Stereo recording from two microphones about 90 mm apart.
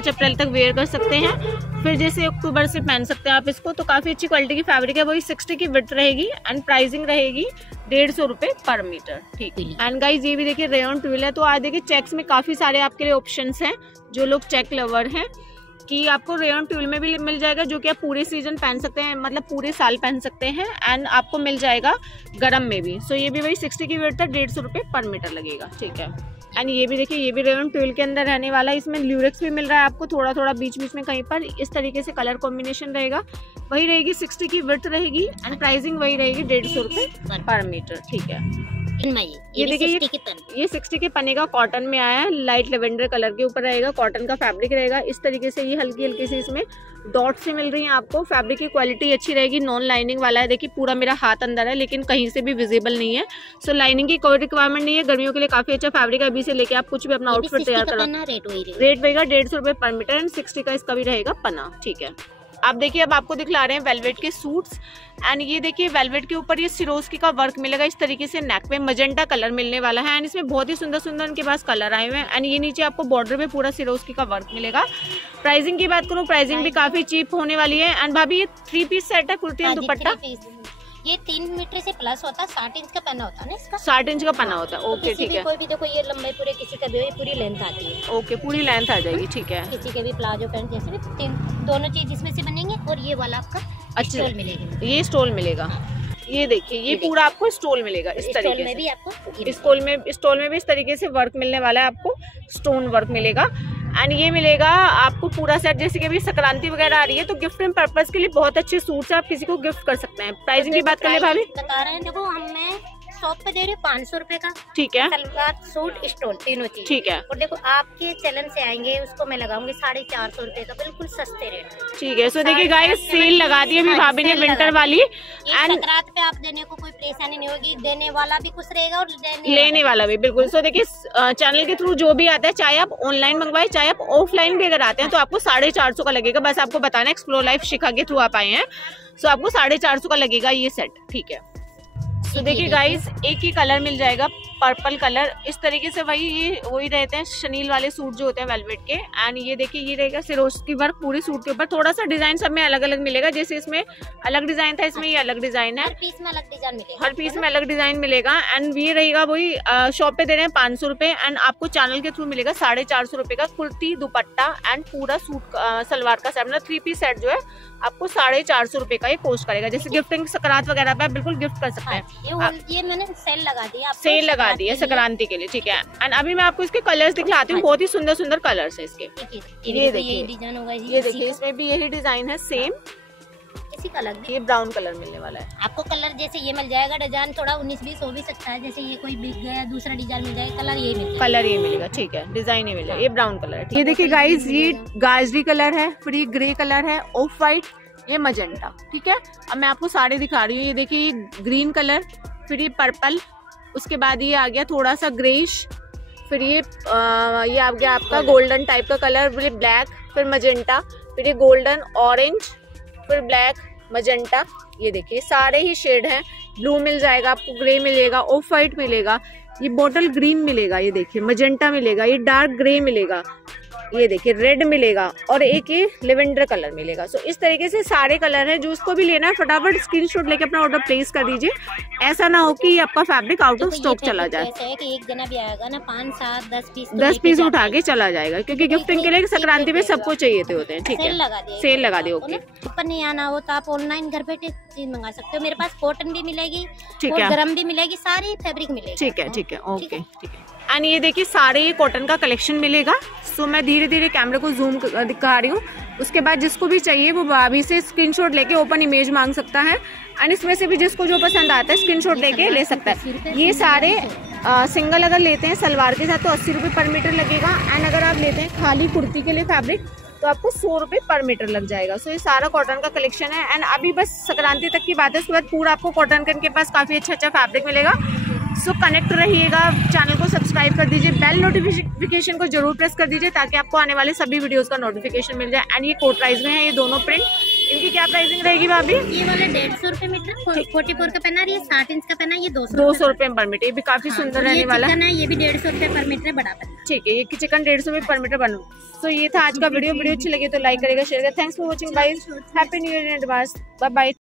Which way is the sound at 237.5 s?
15° right (ahead or behind).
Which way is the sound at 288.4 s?
25° right (ahead or behind).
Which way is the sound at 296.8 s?
30° right (ahead or behind).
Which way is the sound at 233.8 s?
15° right (ahead or behind).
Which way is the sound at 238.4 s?
10° right (ahead or behind).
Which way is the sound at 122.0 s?
5° right (ahead or behind).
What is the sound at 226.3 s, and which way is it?
A woman's voice, 20° right (ahead or behind).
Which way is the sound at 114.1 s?
30° right (ahead or behind).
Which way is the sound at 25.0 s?
40° left (ahead or behind).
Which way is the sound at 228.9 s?
5° right (ahead or behind).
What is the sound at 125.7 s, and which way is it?
A woman's voice, 80° right.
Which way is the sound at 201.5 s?
65° right (ahead or behind).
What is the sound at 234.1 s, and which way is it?
A woman's voice, 15° right (ahead or behind).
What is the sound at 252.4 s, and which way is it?
Speech, 20° right (ahead or behind).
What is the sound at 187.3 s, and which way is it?
A woman's voice, 60° right (ahead or behind).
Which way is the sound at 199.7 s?
50° right (ahead or behind).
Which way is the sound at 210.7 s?
45° right (ahead or behind).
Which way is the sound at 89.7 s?
40° right (ahead or behind).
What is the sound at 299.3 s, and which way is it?
Speech, 25° right (ahead or behind).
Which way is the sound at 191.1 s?
20° left (ahead or behind).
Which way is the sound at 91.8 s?
55° right (ahead or behind).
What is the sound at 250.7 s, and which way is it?
A woman's voice, centre (ahead or behind).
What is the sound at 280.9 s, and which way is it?
Speech, 45° right (ahead or behind).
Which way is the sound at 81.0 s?
50° right (ahead or behind).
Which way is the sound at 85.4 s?
40° right (ahead or behind).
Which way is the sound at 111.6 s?
40° right (ahead or behind).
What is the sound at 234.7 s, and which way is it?
A woman's voice, centre (ahead or behind).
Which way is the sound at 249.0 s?
20° right (ahead or behind).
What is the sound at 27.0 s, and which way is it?
Speech, 5° left (ahead or behind).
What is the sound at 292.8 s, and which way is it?
Speech, 25° right (ahead or behind).